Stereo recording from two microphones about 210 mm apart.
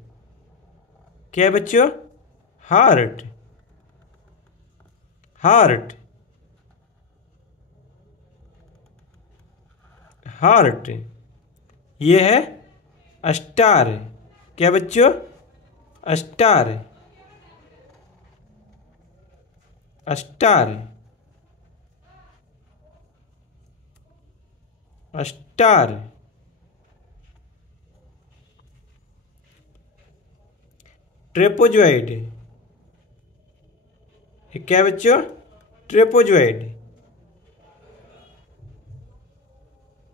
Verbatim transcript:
क्या है बच्चों? Heart, heart, heart. ये है स्टार। क्या बच्चों? Star, star, star. ट्रेपोजॉइड। क्या है बच्चों? ट्रेपोजॉइड।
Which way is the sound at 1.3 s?
35° left (ahead or behind).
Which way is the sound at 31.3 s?
35° left (ahead or behind).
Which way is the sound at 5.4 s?
35° left (ahead or behind).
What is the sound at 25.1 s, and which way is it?
Speech, 30° left (ahead or behind).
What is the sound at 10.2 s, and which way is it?
Speech, 35° left (ahead or behind).